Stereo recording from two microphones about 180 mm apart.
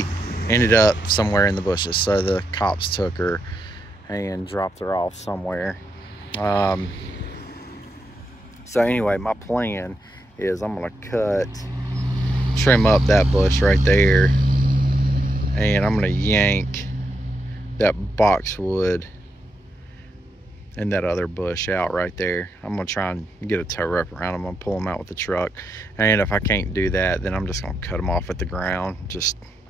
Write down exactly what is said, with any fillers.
ended up somewhere in the bushes. So the cops took her and dropped her off somewhere. Um, so anyway, my plan is I'm gonna cut, trim up that bush right there, and I'm gonna yank that boxwood and that other bush out right there. I'm gonna try and get a tow rope around them. I'm gonna pull them out with the truck, and if I can't do that, then I'm just gonna cut them off at the ground, just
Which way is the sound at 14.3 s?
50° right (ahead or behind).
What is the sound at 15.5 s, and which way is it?
Speech, 10° left (ahead or behind).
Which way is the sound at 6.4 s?
20° left (ahead or behind).